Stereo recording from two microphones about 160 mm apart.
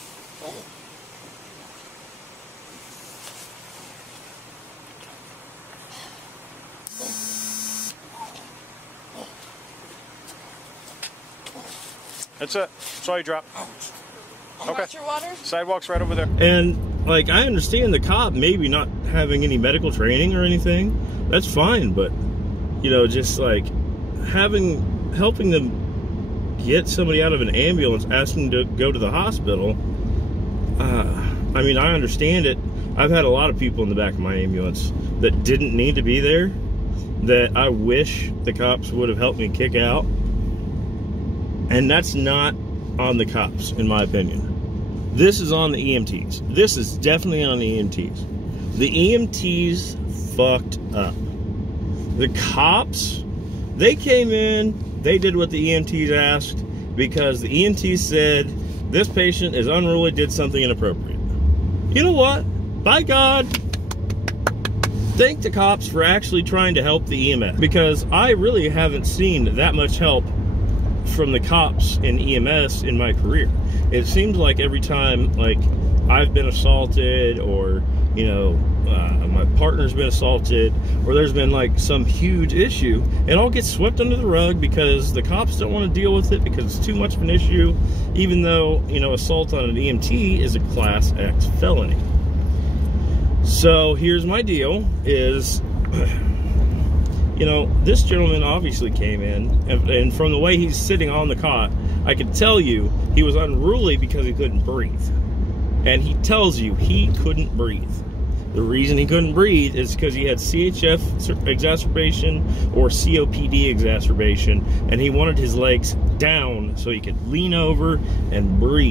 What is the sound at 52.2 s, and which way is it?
Speech, 20° right (ahead or behind).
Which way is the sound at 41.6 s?
20° right (ahead or behind).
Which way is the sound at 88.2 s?
20° right (ahead or behind).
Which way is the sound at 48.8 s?
25° right (ahead or behind).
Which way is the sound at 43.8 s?
30° right (ahead or behind).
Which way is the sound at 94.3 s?
20° right (ahead or behind).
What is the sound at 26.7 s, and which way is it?
Speech, 20° right (ahead or behind).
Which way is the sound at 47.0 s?
25° right (ahead or behind).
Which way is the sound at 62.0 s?
20° right (ahead or behind).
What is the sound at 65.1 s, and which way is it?
Speech, 20° right (ahead or behind).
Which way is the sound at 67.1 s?
20° right (ahead or behind).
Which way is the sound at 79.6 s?
20° right (ahead or behind).